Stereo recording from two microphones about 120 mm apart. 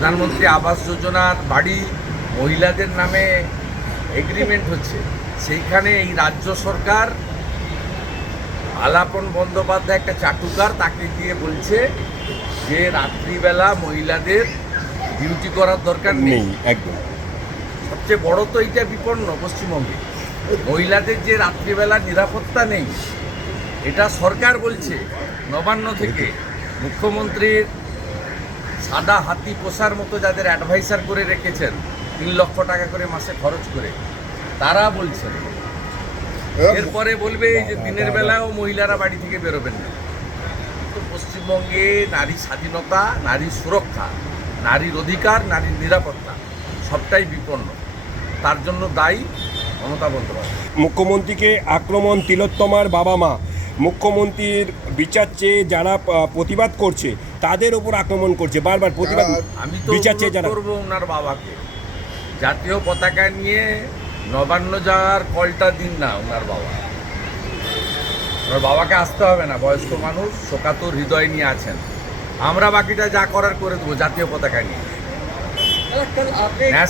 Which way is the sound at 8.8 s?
15° right (ahead or behind).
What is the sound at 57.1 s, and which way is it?
Speech, 70° right (ahead or behind).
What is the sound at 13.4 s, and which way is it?
Speech, 15° right (ahead or behind).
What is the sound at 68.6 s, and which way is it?
A man's voice, 20° right (ahead or behind).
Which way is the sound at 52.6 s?
50° right (ahead or behind).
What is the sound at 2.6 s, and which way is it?
Speech, 20° right (ahead or behind).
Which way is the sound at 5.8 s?
20° right (ahead or behind).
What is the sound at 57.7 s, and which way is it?
Speech, 80° right.